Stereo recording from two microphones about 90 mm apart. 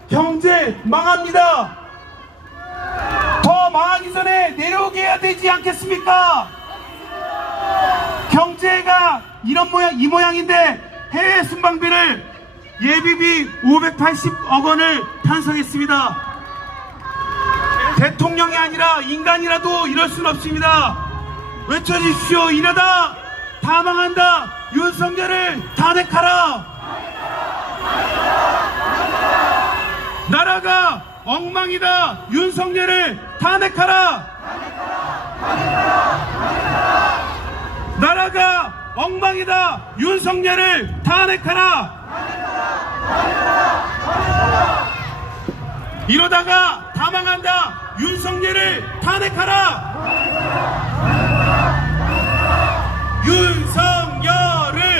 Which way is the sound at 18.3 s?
30° left (ahead or behind).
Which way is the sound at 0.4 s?
50° left (ahead or behind).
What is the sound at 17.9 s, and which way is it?
A man's voice, 30° left (ahead or behind).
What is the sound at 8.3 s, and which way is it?
A man's voice, 30° left (ahead or behind).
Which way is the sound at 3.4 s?
45° left (ahead or behind).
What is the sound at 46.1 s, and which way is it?
A man's voice, 25° left (ahead or behind).